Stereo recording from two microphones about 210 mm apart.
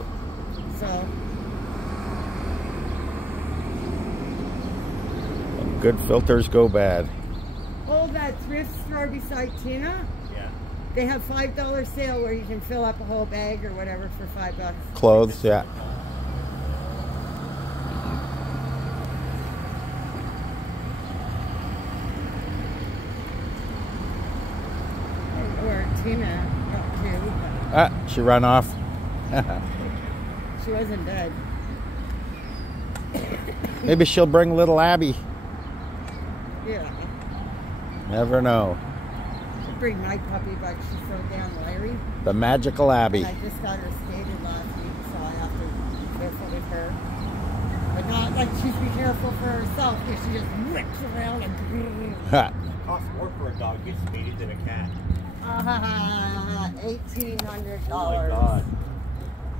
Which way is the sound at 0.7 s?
45° left (ahead or behind).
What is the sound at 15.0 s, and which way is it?
Speech, 5° left (ahead or behind).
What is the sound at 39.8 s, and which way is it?
Speech, 50° left (ahead or behind).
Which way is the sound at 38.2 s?
Centre (ahead or behind).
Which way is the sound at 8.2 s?
50° left (ahead or behind).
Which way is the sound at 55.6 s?
50° left (ahead or behind).